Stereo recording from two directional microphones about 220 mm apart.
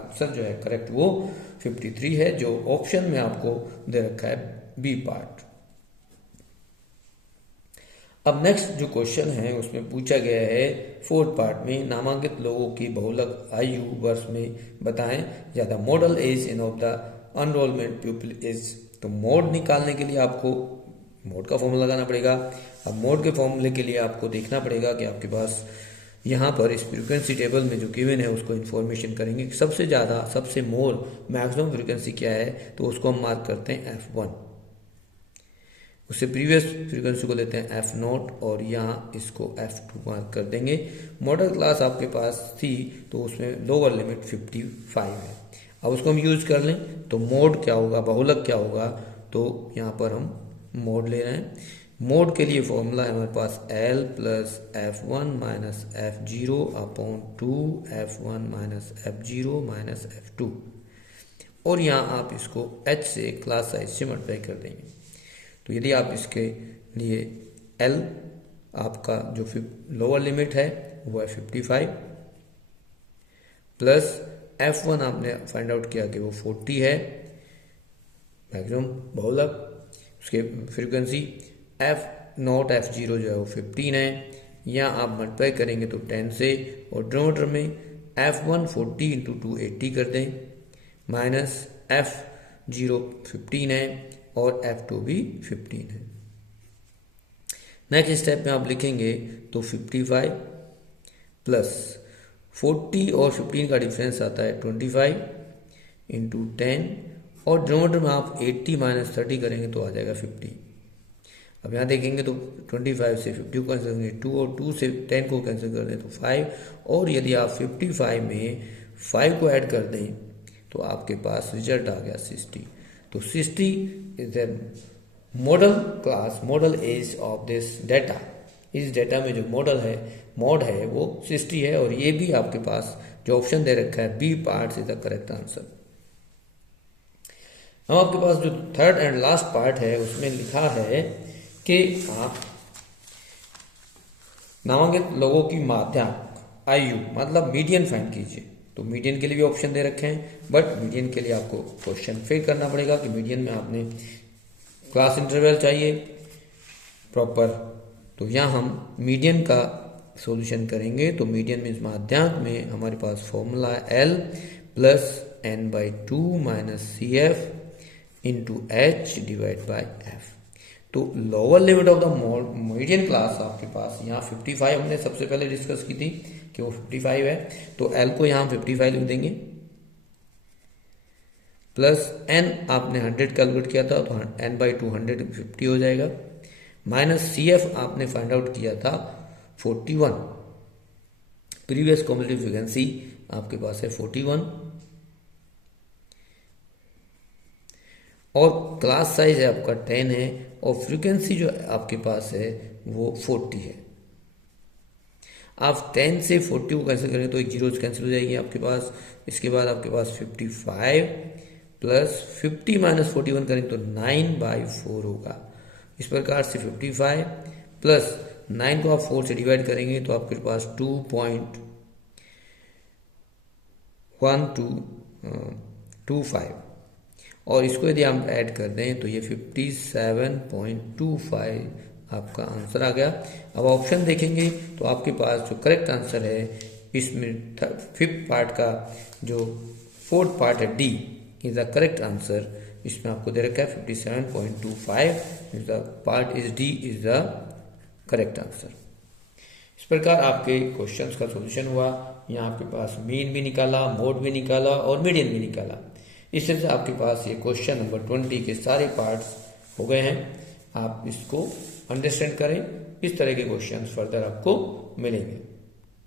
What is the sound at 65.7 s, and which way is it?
A man's voice, 45° left (ahead or behind).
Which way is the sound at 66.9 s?
45° left (ahead or behind).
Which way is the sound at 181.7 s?
45° left (ahead or behind).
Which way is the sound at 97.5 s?
45° left (ahead or behind).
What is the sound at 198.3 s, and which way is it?
A man's voice, 45° left (ahead or behind).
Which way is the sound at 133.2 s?
40° left (ahead or behind).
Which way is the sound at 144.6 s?
40° left (ahead or behind).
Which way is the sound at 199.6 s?
45° left (ahead or behind).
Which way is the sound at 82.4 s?
45° left (ahead or behind).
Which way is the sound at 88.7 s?
45° left (ahead or behind).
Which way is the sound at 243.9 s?
40° left (ahead or behind).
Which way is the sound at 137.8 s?
40° left (ahead or behind).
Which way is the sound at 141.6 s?
40° left (ahead or behind).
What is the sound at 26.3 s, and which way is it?
A man's voice, 45° left (ahead or behind).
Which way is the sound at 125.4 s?
40° left (ahead or behind).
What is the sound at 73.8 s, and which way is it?
A man's voice, 45° left (ahead or behind).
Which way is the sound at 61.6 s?
45° left (ahead or behind).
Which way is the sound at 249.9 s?
35° left (ahead or behind).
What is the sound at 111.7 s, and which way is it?
A man's voice, 45° left (ahead or behind).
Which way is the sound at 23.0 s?
40° left (ahead or behind).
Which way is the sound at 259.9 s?
35° left (ahead or behind).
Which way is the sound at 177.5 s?
45° left (ahead or behind).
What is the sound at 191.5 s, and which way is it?
A man's voice, 45° left (ahead or behind).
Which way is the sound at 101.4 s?
45° left (ahead or behind).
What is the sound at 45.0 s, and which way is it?
A man's voice, 45° left (ahead or behind).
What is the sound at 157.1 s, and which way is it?
A man's voice, 40° left (ahead or behind).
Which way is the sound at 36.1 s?
40° left (ahead or behind).